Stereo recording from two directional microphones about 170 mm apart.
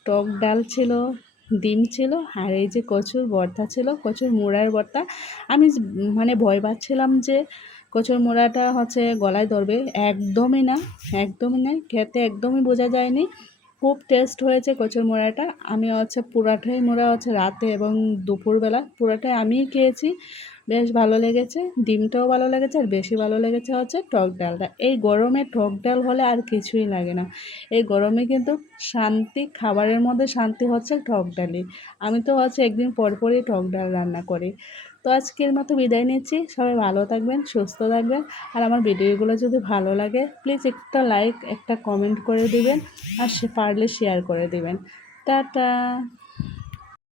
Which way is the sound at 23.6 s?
35° left (ahead or behind).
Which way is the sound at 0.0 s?
35° left (ahead or behind).